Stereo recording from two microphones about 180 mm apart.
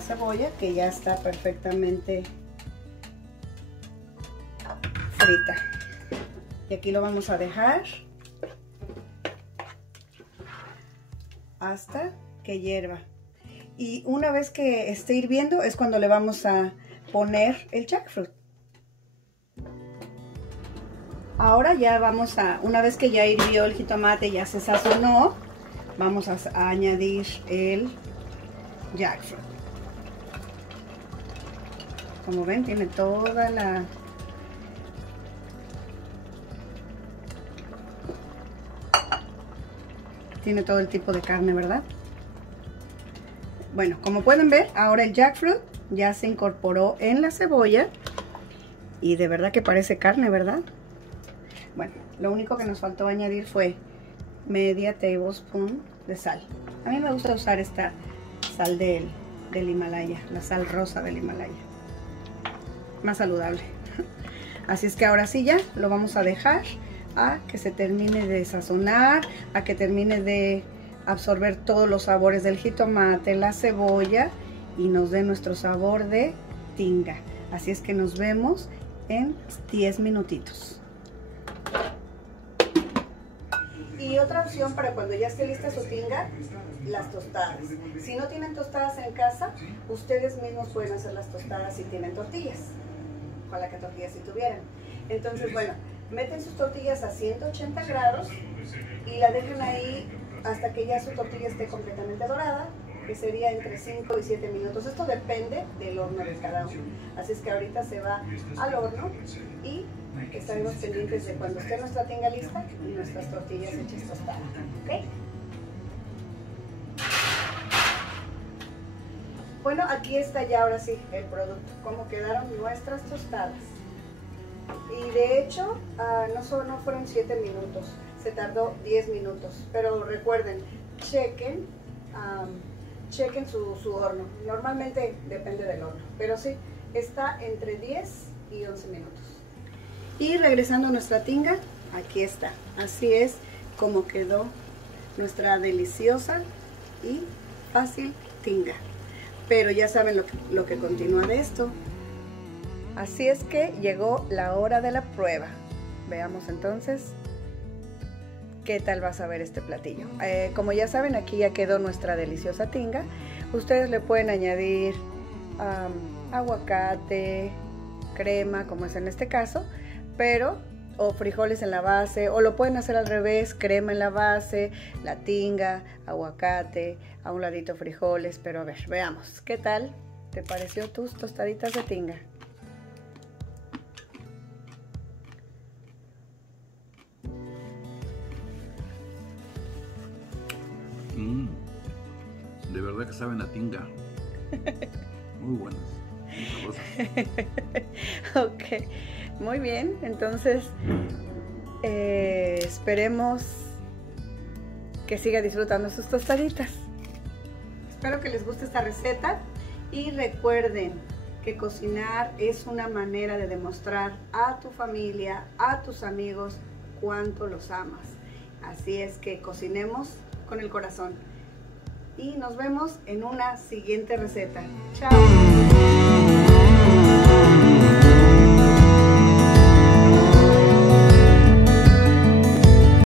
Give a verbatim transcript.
Cebolla que ya está perfectamente frita. Y aquí lo vamos a dejar hasta que hierva. Y una vez que esté hirviendo es cuando le vamos a poner el jackfruit. Ahora ya vamos a, una vez que ya hirvió el jitomate, ya se sazonó, vamos a, a añadir el jackfruit. Como ven, tiene toda la tiene todo el tipo de carne, ¿verdad? Bueno, como pueden ver, ahora el jackfruit ya se incorporó en la cebolla y de verdad que parece carne, ¿verdad? Bueno, lo único que nos faltó añadir fue media tablespoon de sal. A mí me gusta usar esta sal del, del Himalaya, la sal rosa del Himalaya. Más saludable. Así es que ahora sí ya lo vamos a dejar a que se termine de sazonar, a que termine de absorber todos los sabores del jitomate, la cebolla y nos dé nuestro sabor de tinga. Así es que nos vemos en diez minutitos. Y otra opción para cuando ya esté lista su tinga, las tostadas. Si no tienen tostadas en casa, ustedes mismos pueden hacer las tostadas si tienen tortillas. Ojalá que tortillas si tuvieran. Entonces, bueno, meten sus tortillas a ciento ochenta grados y la dejan ahí hasta que ya su tortilla esté completamente dorada, que sería entre cinco y siete minutos. Esto depende del horno de cada uno. Así es que ahorita se va al horno y estaremos pendientes de cuando esté nuestra tinga lista y nuestras tortillas hechas tostadas. ¿Okay? Bueno, aquí está ya ahora sí el producto, cómo quedaron nuestras tostadas. Y de hecho, uh, no, solo, no fueron siete minutos, se tardó diez minutos. Pero recuerden, chequen, um, chequen su, su horno. Normalmente depende del horno, pero sí, está entre diez y once minutos. Y regresando a nuestra tinga, aquí está. Así es como quedó nuestra deliciosa y fácil tinga. Pero ya saben lo que, lo que continúa de esto. Así es que llegó la hora de la prueba. Veamos entonces qué tal va a saber este platillo. Eh, como ya saben, aquí ya quedó nuestra deliciosa tinga. Ustedes le pueden añadir um, aguacate, crema, como es en este caso, pero o frijoles en la base, o lo pueden hacer al revés, crema en la base, la tinga, aguacate, a un ladito frijoles. Pero a ver, veamos, ¿qué tal te pareció tus tostaditas de tinga? Mm, de verdad que saben a tinga. Muy buenas, muy sabrosas. Ok, muy bien. Entonces eh, esperemos que siga disfrutando sus tostaditas. Espero que les guste esta receta y recuerden que cocinar es una manera de demostrar a tu familia, a tus amigos cuánto los amas. Así es que cocinemos con el corazón. Y nos vemos en una siguiente receta. ¡Chao!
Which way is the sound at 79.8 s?
50° right (ahead or behind).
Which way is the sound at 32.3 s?
55° right (ahead or behind).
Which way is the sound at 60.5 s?
60° right (ahead or behind).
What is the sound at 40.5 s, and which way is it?
Speech, 45° right (ahead or behind).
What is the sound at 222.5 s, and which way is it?
A woman's voice, 5° left (ahead or behind).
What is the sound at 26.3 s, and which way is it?
Speech, 45° right (ahead or behind).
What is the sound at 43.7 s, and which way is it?
Speech, 55° right (ahead or behind).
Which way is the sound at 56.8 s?
50° right (ahead or behind).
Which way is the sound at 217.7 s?
5° left (ahead or behind).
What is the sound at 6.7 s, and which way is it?
Speech, 75° left (ahead or behind).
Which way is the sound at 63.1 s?
60° right (ahead or behind).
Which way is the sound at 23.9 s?
40° right (ahead or behind).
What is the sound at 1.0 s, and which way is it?
Speech, 55° left (ahead or behind).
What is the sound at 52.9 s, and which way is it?
A woman's voice, 50° right (ahead or behind).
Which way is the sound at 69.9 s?
55° right (ahead or behind).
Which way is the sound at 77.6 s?
50° right (ahead or behind).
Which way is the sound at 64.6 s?
60° right (ahead or behind).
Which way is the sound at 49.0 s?
80° right.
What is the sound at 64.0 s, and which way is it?
Speech, 50° right (ahead or behind).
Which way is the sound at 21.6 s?
50° right (ahead or behind).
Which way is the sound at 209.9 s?
5° left (ahead or behind).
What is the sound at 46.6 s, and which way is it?
Speech, 55° right (ahead or behind).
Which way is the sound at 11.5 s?
70° left (ahead or behind).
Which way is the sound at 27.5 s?
55° right (ahead or behind).